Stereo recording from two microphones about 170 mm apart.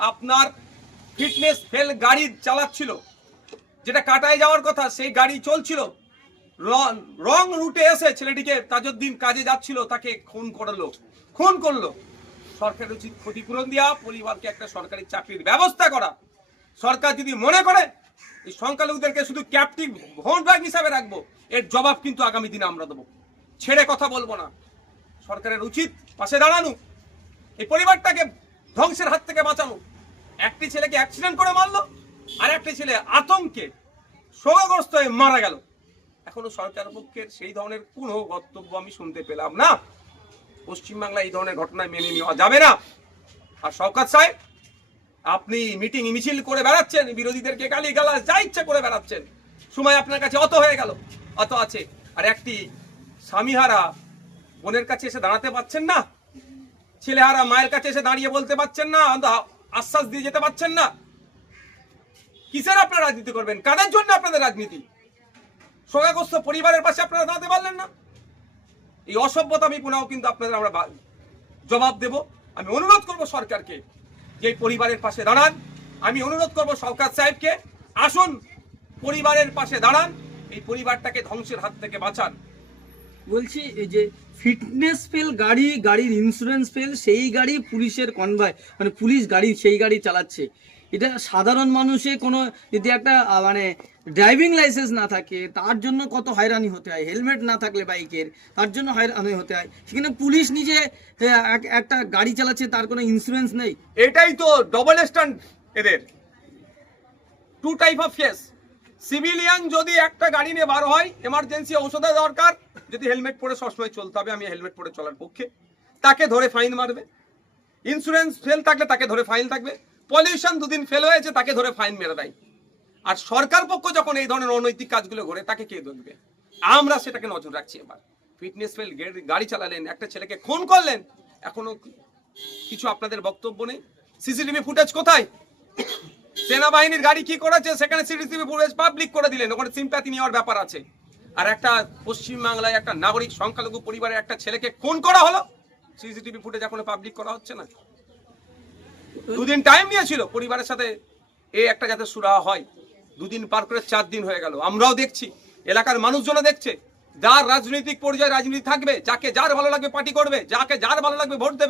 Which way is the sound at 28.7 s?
5° left (ahead or behind).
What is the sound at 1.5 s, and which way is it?
A man's voice, 5° left (ahead or behind).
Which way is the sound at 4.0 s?
25° left (ahead or behind).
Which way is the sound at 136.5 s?
5° left (ahead or behind).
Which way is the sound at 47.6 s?
30° left (ahead or behind).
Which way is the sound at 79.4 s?
5° left (ahead or behind).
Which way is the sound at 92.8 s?
65° right (ahead or behind).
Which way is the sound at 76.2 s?
5° left (ahead or behind).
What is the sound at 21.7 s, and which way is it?
Speech, 25° left (ahead or behind).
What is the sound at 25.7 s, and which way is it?
A man's voice, 25° left (ahead or behind).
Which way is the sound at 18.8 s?
25° left (ahead or behind).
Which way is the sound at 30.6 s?
5° left (ahead or behind).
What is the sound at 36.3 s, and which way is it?
A man's voice, 20° left (ahead or behind).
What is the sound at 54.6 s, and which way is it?
Speech, 5° left (ahead or behind).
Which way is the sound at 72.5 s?
5° left (ahead or behind).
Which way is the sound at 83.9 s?
75° right (ahead or behind).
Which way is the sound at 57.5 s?
5° left (ahead or behind).